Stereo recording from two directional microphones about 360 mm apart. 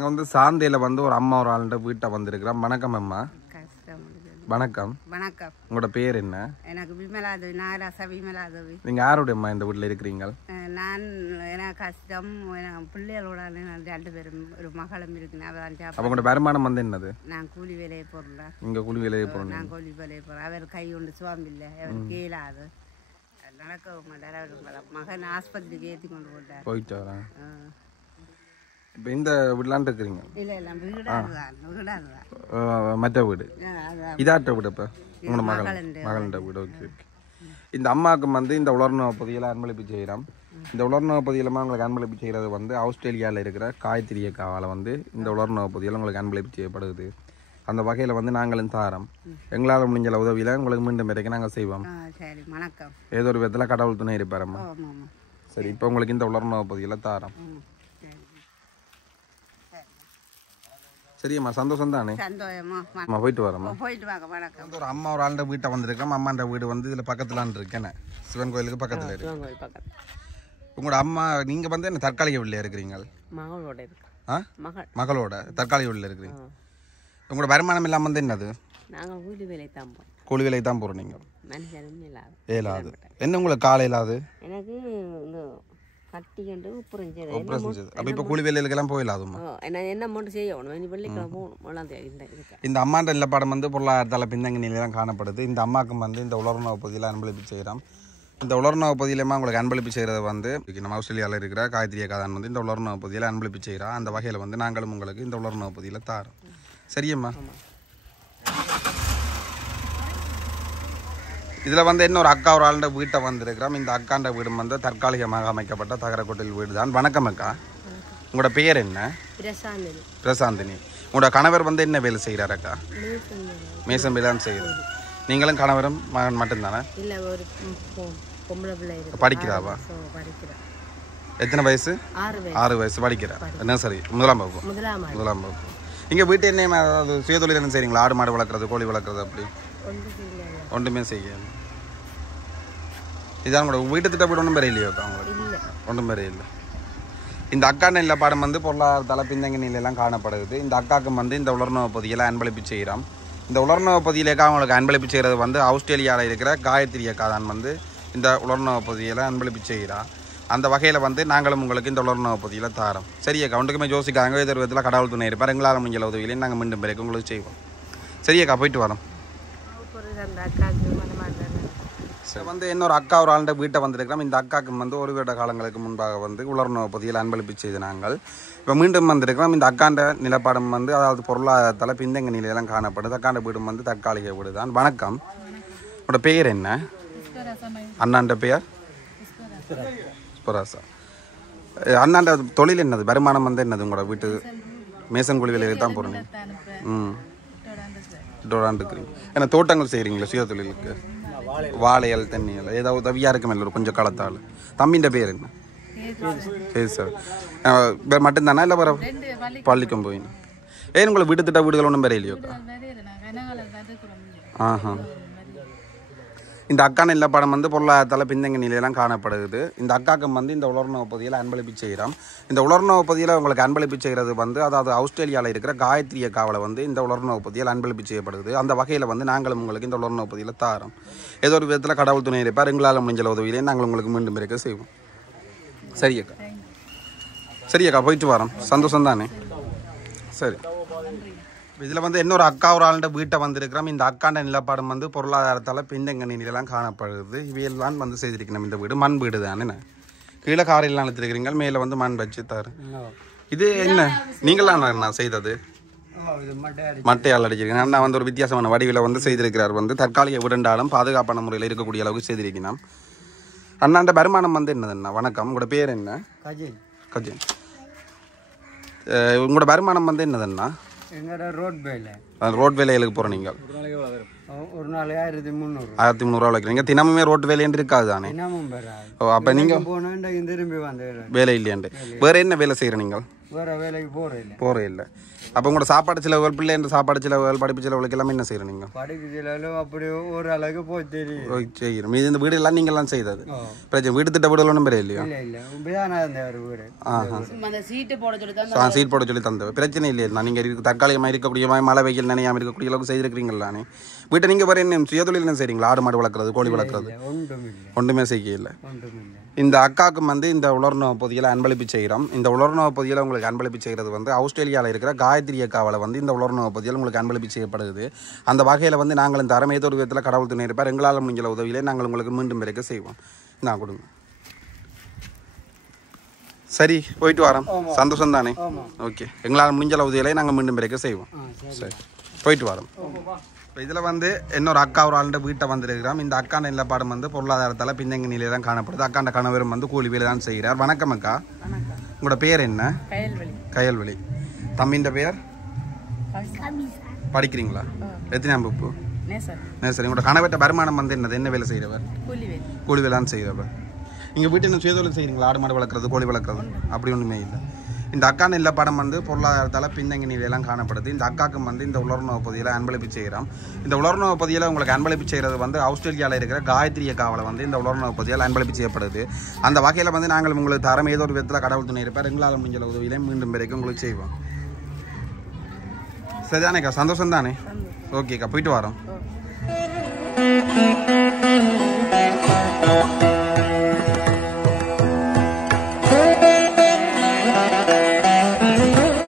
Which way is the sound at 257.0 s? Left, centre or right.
Centre.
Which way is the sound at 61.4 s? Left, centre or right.
Left.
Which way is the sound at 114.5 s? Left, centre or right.
Centre.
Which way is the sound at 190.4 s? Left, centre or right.
Centre.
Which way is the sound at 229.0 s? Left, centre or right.
Centre.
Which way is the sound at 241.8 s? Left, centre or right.
Centre.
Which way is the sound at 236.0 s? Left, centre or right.
Centre.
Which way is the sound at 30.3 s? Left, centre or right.
Centre.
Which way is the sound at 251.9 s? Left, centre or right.
Centre.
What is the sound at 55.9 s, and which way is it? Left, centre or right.
A man's voice, centre.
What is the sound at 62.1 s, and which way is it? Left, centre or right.
A man's voice, centre.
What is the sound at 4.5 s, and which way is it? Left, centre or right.
Speech, centre.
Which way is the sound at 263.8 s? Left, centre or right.
Centre.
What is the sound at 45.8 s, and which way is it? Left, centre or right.
A man's voice, centre.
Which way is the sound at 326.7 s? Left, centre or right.
Centre.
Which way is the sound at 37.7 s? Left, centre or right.
Centre.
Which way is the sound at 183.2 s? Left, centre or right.
Centre.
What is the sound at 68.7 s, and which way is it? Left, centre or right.
Speech, centre.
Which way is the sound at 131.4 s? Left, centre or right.
Centre.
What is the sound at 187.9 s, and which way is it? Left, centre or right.
A man's voice, centre.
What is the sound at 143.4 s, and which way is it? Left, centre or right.
A man's voice, centre.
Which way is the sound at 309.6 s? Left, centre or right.
Centre.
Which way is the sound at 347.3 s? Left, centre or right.
Centre.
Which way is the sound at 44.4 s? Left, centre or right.
Centre.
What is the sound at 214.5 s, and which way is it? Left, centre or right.
A man's voice, centre.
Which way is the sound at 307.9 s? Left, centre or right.
Centre.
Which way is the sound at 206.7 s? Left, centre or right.
Centre.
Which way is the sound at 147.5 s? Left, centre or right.
Centre.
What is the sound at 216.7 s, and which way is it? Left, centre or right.
A man's voice, centre.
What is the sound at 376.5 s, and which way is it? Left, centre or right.
A man's voice, centre.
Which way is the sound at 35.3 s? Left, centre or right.
Centre.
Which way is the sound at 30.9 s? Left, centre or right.
Centre.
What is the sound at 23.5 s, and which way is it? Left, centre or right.
Speech, centre.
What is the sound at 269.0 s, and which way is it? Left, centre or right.
Speech, centre.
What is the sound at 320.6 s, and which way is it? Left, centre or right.
A man's voice, centre.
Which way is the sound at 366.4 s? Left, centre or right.
Centre.